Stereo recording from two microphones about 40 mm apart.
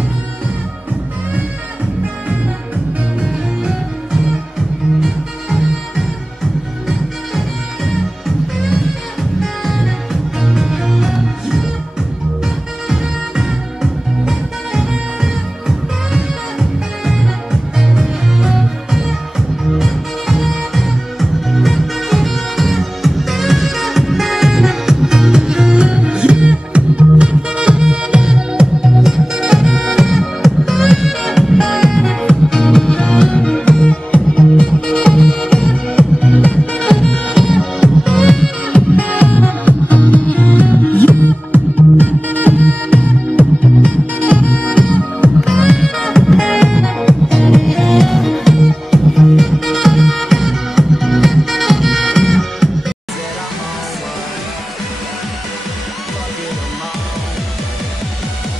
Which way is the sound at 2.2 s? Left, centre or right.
Right.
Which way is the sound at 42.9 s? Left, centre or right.
Left.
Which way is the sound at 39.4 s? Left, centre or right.
Left.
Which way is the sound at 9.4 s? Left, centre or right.
Centre.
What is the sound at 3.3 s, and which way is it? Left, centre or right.
Music, centre.